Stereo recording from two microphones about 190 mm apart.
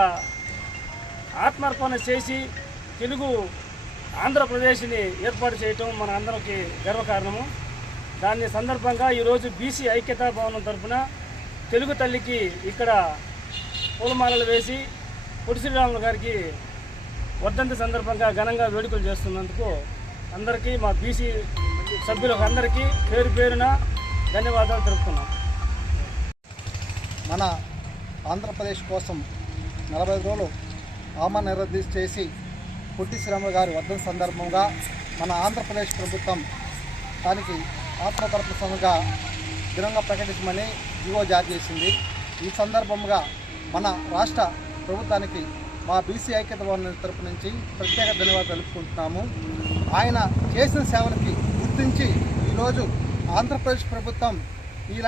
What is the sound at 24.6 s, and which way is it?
Speech, 10° left (ahead or behind).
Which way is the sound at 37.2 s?
10° right (ahead or behind).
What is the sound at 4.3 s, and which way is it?
Speech, 5° left (ahead or behind).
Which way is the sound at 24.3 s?
Centre (ahead or behind).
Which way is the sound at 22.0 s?
Centre (ahead or behind).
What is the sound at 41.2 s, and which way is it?
Speech, 5° right (ahead or behind).